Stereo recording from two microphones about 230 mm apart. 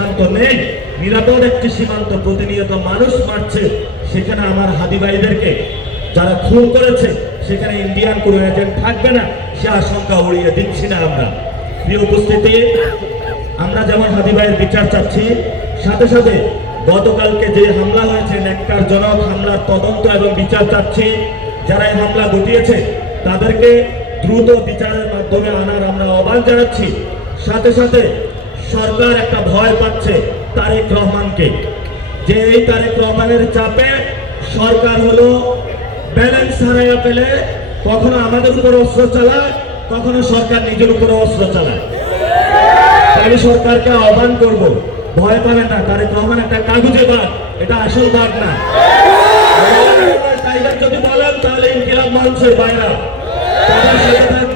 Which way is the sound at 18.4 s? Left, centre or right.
Right.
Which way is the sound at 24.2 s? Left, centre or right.
Right.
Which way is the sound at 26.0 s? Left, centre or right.
Right.